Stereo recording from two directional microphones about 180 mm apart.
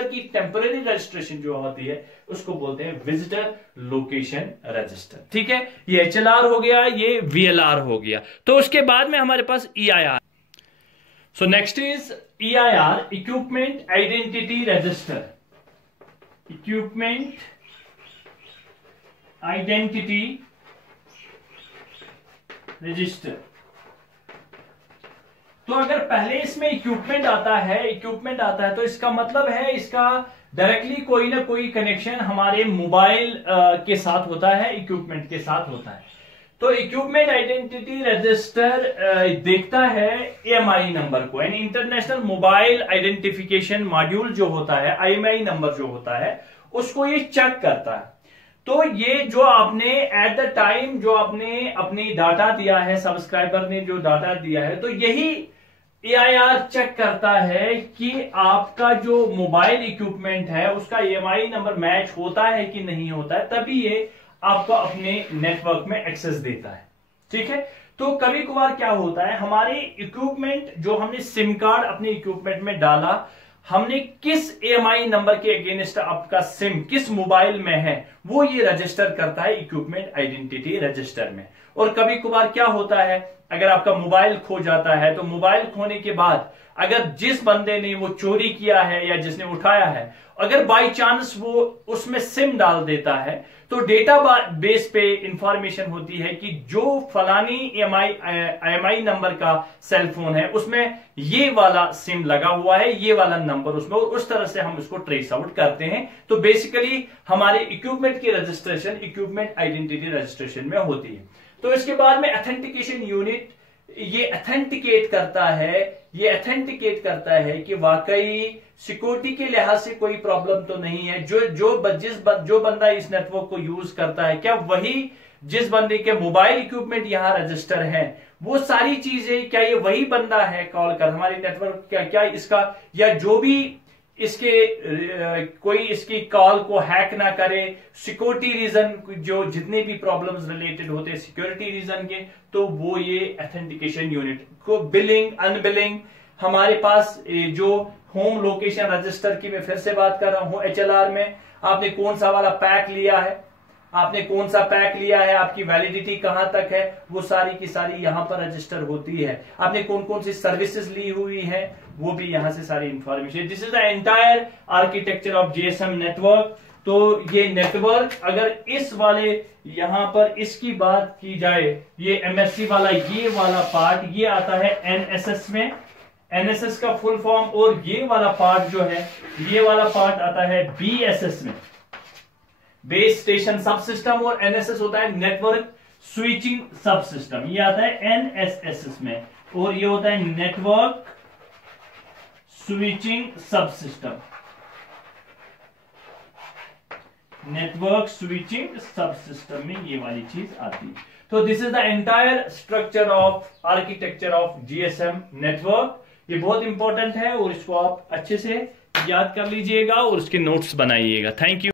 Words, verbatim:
की temporary registration जो होती है उसको बोलते हैं विजिटर लोकेशन रजिस्टर। ठीक है, ये एच एल आर हो गया, ये वी एल आर हो गया। तो उसके बाद में हमारे पास ई I R. So next is E I R, equipment identity register. Equipment identity register. तो अगर पहले इसमें इक्विपमेंट आता है इक्विपमेंट आता है तो इसका मतलब है इसका डायरेक्टली कोई ना कोई कनेक्शन हमारे मोबाइल के साथ होता है, इक्विपमेंट के साथ होता है। तो इक्विपमेंट आइडेंटिटी रजिस्टर देखता है ए एम आई नंबर को, यानी इंटरनेशनल मोबाइल आइडेंटिफिकेशन मॉड्यूल जो होता है, आई एम आई नंबर जो होता है उसको ये चेक करता है। तो ये जो आपने एट द टाइम जो आपने अपनी डाटा दिया है, सब्सक्राइबर ने जो डाटा दिया है, तो यही ए आई आर चेक करता है कि आपका जो मोबाइल इक्विपमेंट है उसका ई एम आई नंबर मैच होता है कि नहीं होता है, तभी ये आपको अपने नेटवर्क में एक्सेस देता है। ठीक है, तो कभी कभार क्या होता है, हमारे इक्विपमेंट जो हमने सिम कार्ड अपने इक्विपमेंट में डाला, हमने किस ए एम आई नंबर के अगेंस्ट आपका सिम किस मोबाइल में है वो ये रजिस्टर करता है इक्विपमेंट आइडेंटिटी रजिस्टर में। और कभी कभार क्या होता है, अगर आपका मोबाइल खो जाता है तो मोबाइल खोने के बाद अगर जिस बंदे ने वो चोरी किया है या जिसने उठाया है, अगर बाय चांस वो उसमें सिम डाल देता है तो डेटा बेस पे इंफॉर्मेशन होती है कि जो फलानी M I am I number का सेल फोन है उसमें ये वाला सिम लगा हुआ है, ये वाला नंबर उसमें, और उस तरह से हम उसको ट्रेस आउट करते हैं। तो बेसिकली हमारे इक्विपमेंट की रजिस्ट्रेशन इक्विपमेंट आइडेंटिटी रजिस्ट्रेशन में होती है। तो इसके बाद में ऑथेंटिकेशन यूनिट ये ऑथेंटिकेट करता है ये ऑथेंटिकेट करता है कि वाकई सिक्योरिटी के लिहाज से कोई प्रॉब्लम तो नहीं है, जो जो जिस जो बंदा इस नेटवर्क को यूज करता है क्या वही जिस बंदे के मोबाइल इक्विपमेंट यहां रजिस्टर है वो सारी चीजें क्या ये वही बंदा है कॉल कर हमारे नेटवर्क क्या क्या इसका या जो भी इसके कोई इसकी कॉल को हैक ना करे, सिक्योरिटी रीजन जो जितने भी प्रॉब्लम्स रिलेटेड होते हैं सिक्योरिटी रीजन के, तो वो ये ऑथेंटिकेशन यूनिट को बिलिंग अनबिलिंग हमारे पास जो होम लोकेशन रजिस्टर की मैं फिर से बात कर रहा हूं, एच एल आर में आपने कौन सा वाला पैक लिया है आपने कौन सा पैक लिया है, आपकी वैलिडिटी कहां तक है, वो सारी की सारी यहां पर रजिस्टर होती है। आपने कौन कौन सी सर्विसेज ली हुई है वो भी यहां से सारी information. This is the entire architecture of G S M network. तो ये नेटवर्क अगर इस वाले यहां पर इसकी बात की जाए, ये एम एस सी वाला ये वाला पार्ट ये आता है एन एस एस में, एन एस एस का फुल फॉर्म, और ये वाला पार्ट जो है ये वाला पार्ट आता है बी एस एस में, बेस स्टेशन सब सिस्टम, और एन एस एस होता है नेटवर्क स्विचिंग सब सिस्टम, ये आता है एन एस एस में, और ये होता है नेटवर्क स्विचिंग सब सिस्टम, नेटवर्क स्विचिंग सब सिस्टम में ये वाली चीज आती है। तो this is the entire structure of architecture of G S M network. ये बहुत इंपॉर्टेंट है और इसको आप अच्छे से याद कर लीजिएगा और उसके नोट्स बनाइएगा। Thank you.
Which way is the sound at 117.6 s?
20° right (ahead or behind).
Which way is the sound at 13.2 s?
5° left (ahead or behind).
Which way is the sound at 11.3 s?
55° left (ahead or behind).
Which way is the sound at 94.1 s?
10° right (ahead or behind).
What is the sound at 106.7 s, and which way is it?
Speech, 5° right (ahead or behind).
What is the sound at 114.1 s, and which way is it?
Speech, 20° right (ahead or behind).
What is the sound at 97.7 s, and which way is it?
Speech, 10° right (ahead or behind).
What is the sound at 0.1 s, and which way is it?
Speech, 20° right (ahead or behind).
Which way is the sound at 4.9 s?
Centre (ahead or behind).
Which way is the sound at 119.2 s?
15° right (ahead or behind).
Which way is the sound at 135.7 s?
10° right (ahead or behind).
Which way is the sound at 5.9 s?
20° left (ahead or behind).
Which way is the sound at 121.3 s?
15° right (ahead or behind).